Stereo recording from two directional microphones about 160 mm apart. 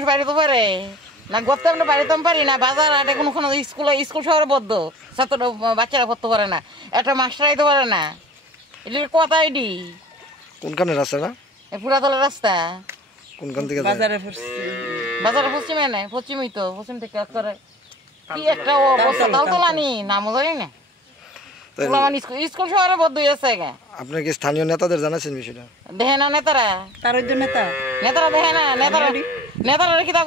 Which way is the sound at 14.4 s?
10° right (ahead or behind).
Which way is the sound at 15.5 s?
30° right (ahead or behind).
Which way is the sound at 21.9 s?
20° right (ahead or behind).